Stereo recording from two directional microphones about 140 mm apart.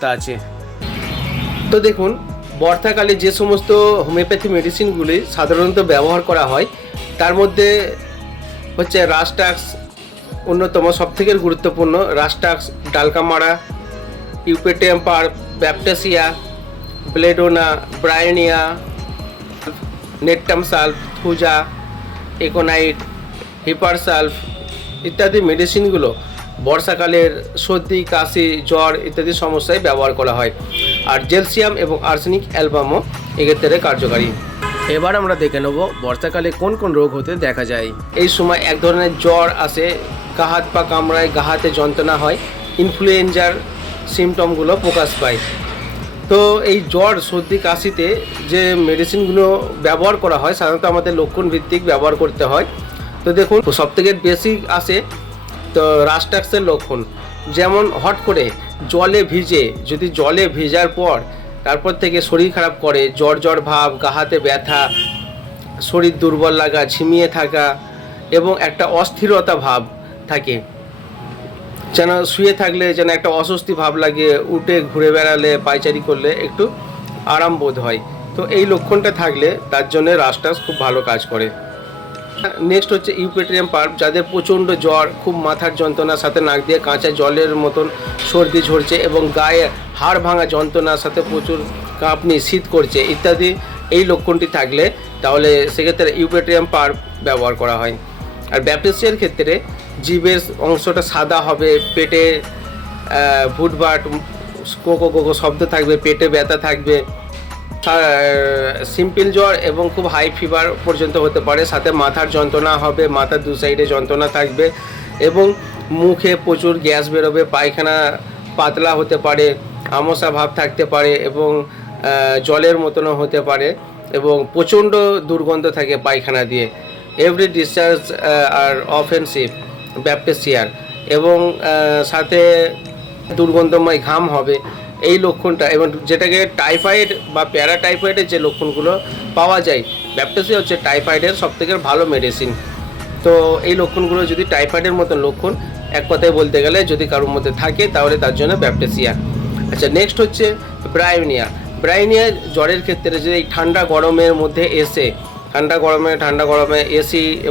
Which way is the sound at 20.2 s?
20° right (ahead or behind).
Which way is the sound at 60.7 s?
20° right (ahead or behind).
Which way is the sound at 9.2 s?
30° right (ahead or behind).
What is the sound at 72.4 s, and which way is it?
Speech, 20° right (ahead or behind).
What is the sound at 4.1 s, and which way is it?
Speech, 20° right (ahead or behind).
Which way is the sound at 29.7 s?
20° right (ahead or behind).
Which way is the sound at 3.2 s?
35° right (ahead or behind).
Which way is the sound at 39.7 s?
35° right (ahead or behind).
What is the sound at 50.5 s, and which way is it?
Speech, 35° right (ahead or behind).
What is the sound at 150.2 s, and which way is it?
A man's voice, 20° right (ahead or behind).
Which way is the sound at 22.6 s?
20° right (ahead or behind).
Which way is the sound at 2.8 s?
25° right (ahead or behind).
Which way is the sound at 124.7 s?
25° right (ahead or behind).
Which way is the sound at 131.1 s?
20° right (ahead or behind).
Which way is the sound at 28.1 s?
30° right (ahead or behind).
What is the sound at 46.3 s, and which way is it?
Speech, 25° right (ahead or behind).